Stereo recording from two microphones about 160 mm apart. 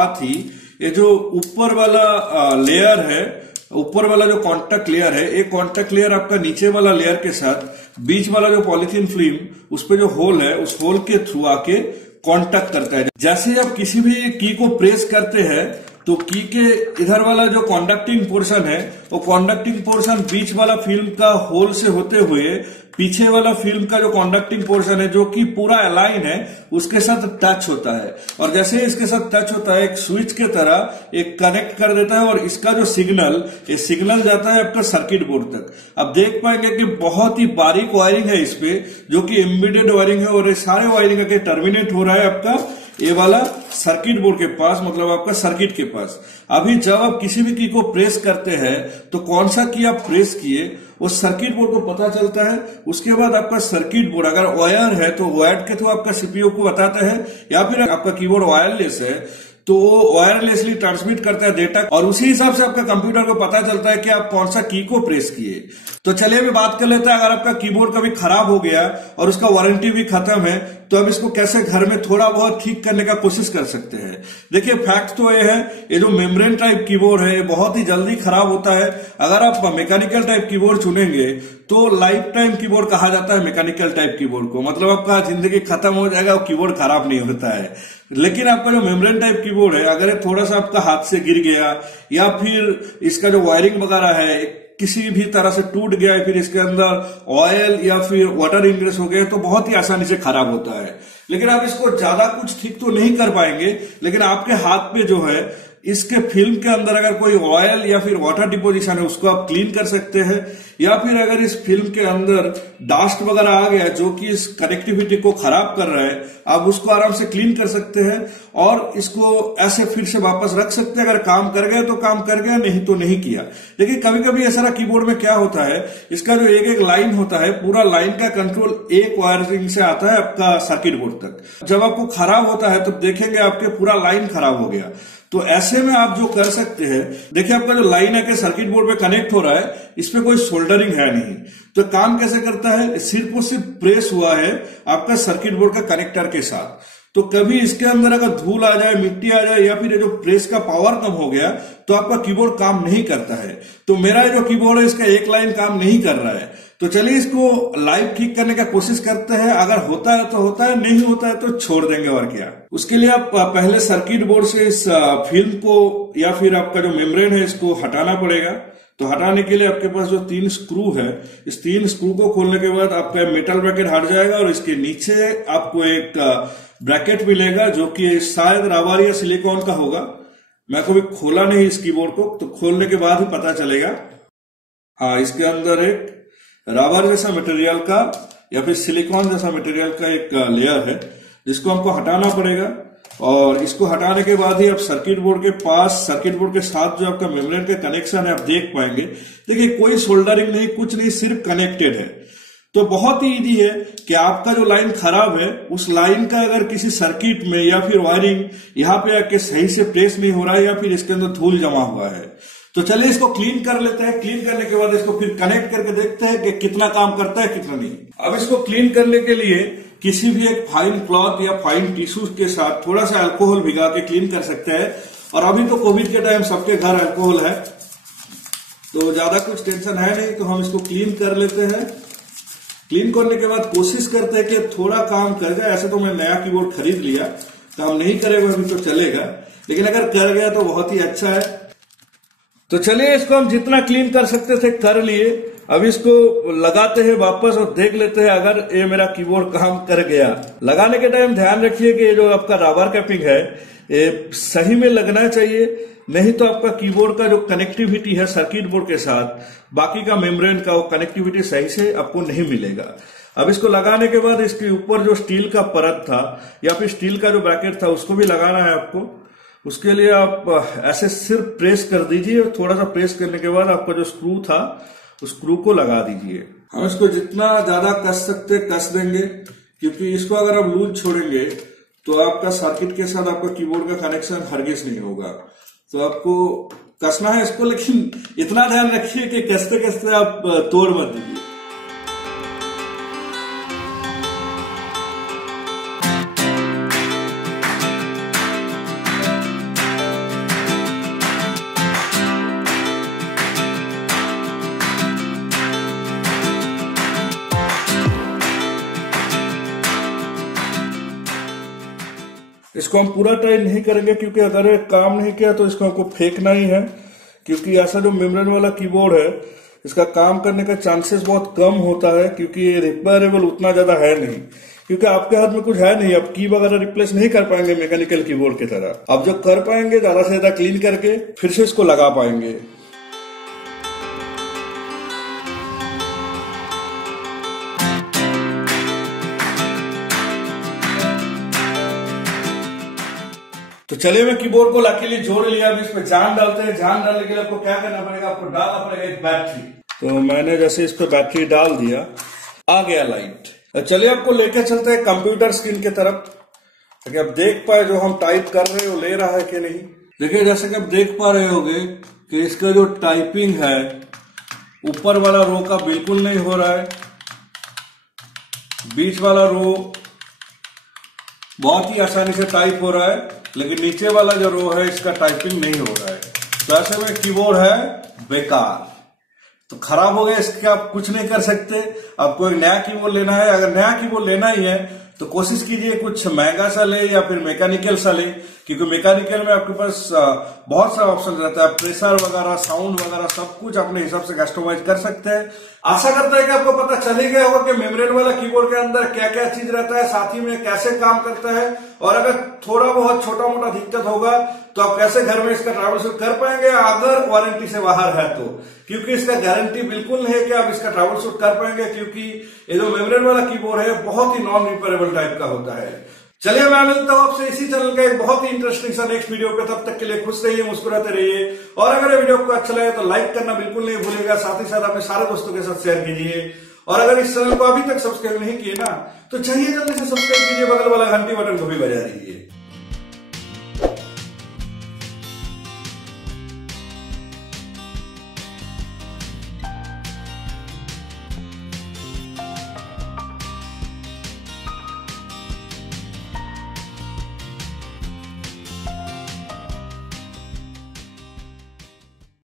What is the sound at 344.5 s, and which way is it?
Speech, 35° left (ahead or behind).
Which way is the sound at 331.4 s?
40° left (ahead or behind).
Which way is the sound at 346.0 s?
50° left (ahead or behind).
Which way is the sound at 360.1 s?
30° left (ahead or behind).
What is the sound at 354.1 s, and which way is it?
A man's voice, 25° left (ahead or behind).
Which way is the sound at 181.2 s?
50° left (ahead or behind).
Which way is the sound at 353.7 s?
40° left (ahead or behind).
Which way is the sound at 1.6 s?
55° left (ahead or behind).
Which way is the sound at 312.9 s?
70° left (ahead or behind).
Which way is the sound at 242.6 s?
75° left (ahead or behind).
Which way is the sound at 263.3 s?
75° left (ahead or behind).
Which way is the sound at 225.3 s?
40° left (ahead or behind).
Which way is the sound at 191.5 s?
50° left (ahead or behind).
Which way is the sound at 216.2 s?
40° left (ahead or behind).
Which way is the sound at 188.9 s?
55° left (ahead or behind).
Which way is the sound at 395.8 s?
15° left (ahead or behind).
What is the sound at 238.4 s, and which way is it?
A man's voice, 45° left (ahead or behind).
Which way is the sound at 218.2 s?
65° left (ahead or behind).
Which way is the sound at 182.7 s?
50° left (ahead or behind).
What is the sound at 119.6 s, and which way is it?
A man's voice, 55° left (ahead or behind).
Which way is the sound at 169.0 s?
50° left (ahead or behind).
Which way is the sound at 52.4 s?
55° left (ahead or behind).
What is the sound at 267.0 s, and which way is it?
A man's voice, 80° left.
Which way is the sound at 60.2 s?
50° left (ahead or behind).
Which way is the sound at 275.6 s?
65° left (ahead or behind).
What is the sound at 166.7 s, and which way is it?
Speech, 50° left (ahead or behind).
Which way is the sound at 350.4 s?
70° left (ahead or behind).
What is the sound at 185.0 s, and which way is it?
Speech, 50° left (ahead or behind).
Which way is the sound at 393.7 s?
30° left (ahead or behind).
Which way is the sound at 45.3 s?
50° left (ahead or behind).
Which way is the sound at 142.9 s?
50° left (ahead or behind).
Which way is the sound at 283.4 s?
35° left (ahead or behind).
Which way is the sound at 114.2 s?
55° left (ahead or behind).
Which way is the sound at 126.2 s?
60° left (ahead or behind).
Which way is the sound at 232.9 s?
35° left (ahead or behind).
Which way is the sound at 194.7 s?
45° left (ahead or behind).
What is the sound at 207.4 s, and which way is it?
Speech, 50° left (ahead or behind).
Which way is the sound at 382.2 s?
25° left (ahead or behind).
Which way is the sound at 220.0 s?
40° left (ahead or behind).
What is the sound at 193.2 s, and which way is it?
Speech, 40° left (ahead or behind).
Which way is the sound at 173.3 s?
50° left (ahead or behind).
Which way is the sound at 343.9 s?
50° left (ahead or behind).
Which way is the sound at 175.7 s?
50° left (ahead or behind).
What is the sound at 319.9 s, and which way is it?
A man's voice, 70° left (ahead or behind).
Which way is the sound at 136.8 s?
55° left (ahead or behind).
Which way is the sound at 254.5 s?
70° left (ahead or behind).